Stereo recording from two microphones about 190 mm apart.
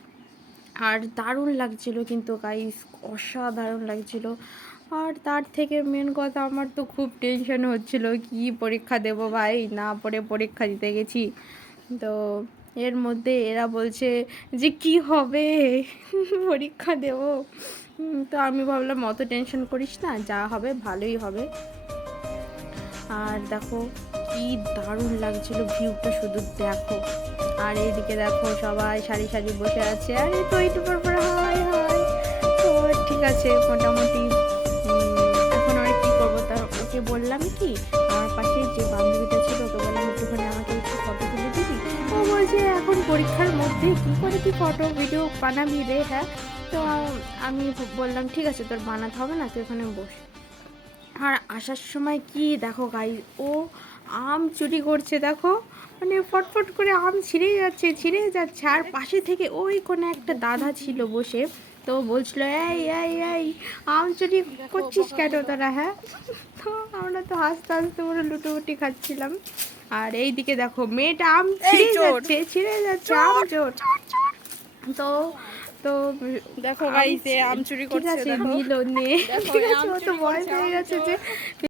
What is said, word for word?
আর দারুণ লাগছিল কিন্তু গাইস, অসাধারণ লাগছিল। আর তার থেকে মেন কথা, আমার তো খুব টেনশন হচ্ছিল কি পরীক্ষা দেব ভাই, না পড়ে পরীক্ষা দিতে গেছি। তো এর মধ্যে এরা বলছে যে কি হবে পরীক্ষা দেব। তো আমি ভাবলাম অত টেনশন করিস না, যা হবে ভালোই হবে। আর দেখো কি দারুণ লাগছিল ভিউটা, শুধু দেখো। আর এইদিকে দেখো সবাই সারি সারি বসে আছে। আর এই তো একটু পর পর হাই হাই। তো ঠিক আছে, মোটামুটি এখন আর কী করবো, তার ওকে বললাম কি, আমার পাশে যে বান্ধবীটা ছিল ওকে বললাম একটুখানি আমাকে একটু ফটো তুলে দিবি। ও বলছে এখন পরীক্ষার মধ্যে কী করে তুই ফটো ভিডিও বানাবি রে। হ্যাঁ, তো আমি বললাম ঠিক আছে, তোর বানাতে হবে না, তুই এখানে বস। আর আসার সময় কি দেখো গাইস, ও আম চুরি করছে দেখো, মানে ফটফট করে আম ছিঁড়ে যাচ্ছে ছিঁড়ে যাচ্ছে। আর পাশে থেকে ওই কোনো একটা দাদা ছিল বসে, তো বলছিল এই এই এই আম চুরি করছিস কেন তোরা। হ্যাঁ, তো আমরা তো হাসতে হাসতে ওরা লুটোপুটি খাচ্ছিলাম। আর এই দিকে দেখো মেয়েটা আম ছিঁড়ে যাচ্ছে ছিঁড়ে যাচ্ছে আম চোর। তো তো দেখো গাইস, আম চুরি করছে, নিল নে, তো ভয় পেয়ে গেছে যে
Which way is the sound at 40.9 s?
Centre (ahead or behind).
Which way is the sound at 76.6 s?
35° left (ahead or behind).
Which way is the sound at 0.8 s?
Centre (ahead or behind).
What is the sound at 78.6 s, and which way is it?
A child's voice, 10° left (ahead or behind).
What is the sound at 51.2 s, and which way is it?
Speech, 5° left (ahead or behind).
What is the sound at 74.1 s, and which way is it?
Fowl, centre (ahead or behind).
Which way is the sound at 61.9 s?
5° left (ahead or behind).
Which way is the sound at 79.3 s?
20° right (ahead or behind).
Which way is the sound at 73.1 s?
15° left (ahead or behind).